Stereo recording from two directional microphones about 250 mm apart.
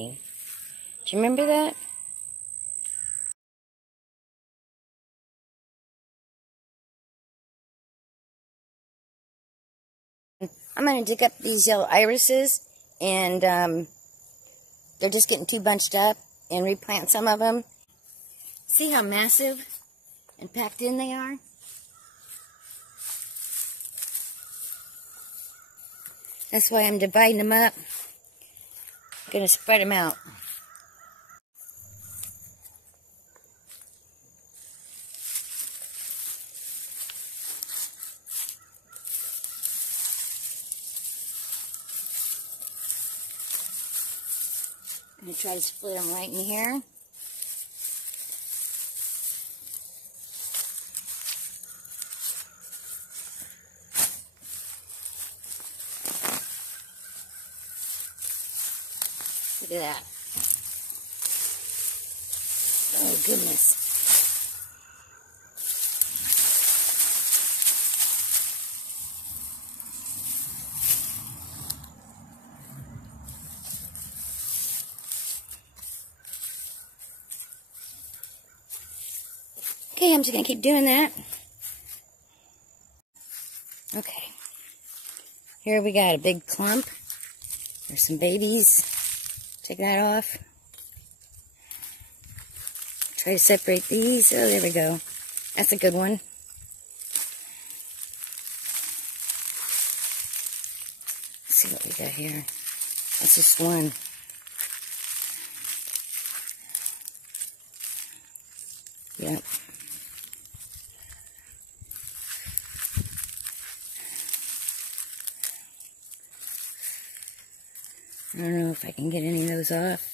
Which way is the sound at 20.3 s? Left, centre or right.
Left.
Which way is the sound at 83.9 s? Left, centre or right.
Left.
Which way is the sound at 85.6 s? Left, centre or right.
Left.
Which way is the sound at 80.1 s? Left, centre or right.
Centre.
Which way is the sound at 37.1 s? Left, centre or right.
Left.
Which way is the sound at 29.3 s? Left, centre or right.
Left.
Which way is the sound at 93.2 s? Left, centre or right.
Left.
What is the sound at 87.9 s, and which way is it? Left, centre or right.
Speech, left.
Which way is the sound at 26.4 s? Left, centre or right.
Left.